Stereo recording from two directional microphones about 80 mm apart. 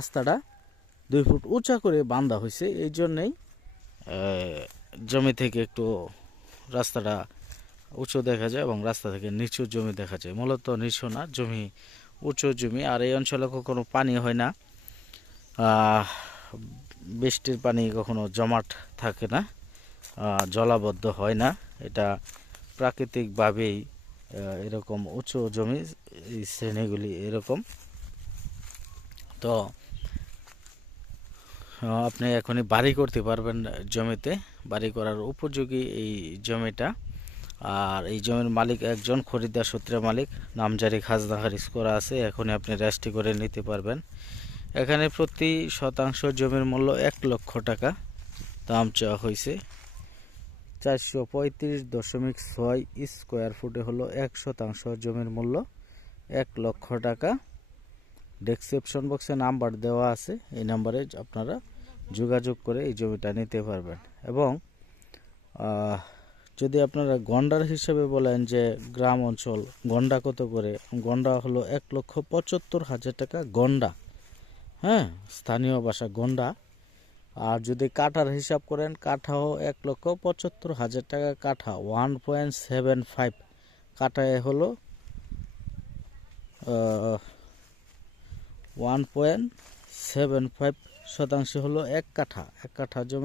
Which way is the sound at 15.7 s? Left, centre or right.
Centre.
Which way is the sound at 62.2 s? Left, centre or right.
Left.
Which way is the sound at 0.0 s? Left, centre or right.
Left.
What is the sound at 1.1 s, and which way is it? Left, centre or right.
Speech, left.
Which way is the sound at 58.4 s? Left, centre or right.
Left.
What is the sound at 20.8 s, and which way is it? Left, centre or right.
Speech, right.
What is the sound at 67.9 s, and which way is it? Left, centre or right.
Speech, left.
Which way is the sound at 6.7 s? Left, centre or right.
Centre.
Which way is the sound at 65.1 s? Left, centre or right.
Left.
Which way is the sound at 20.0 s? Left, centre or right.
Centre.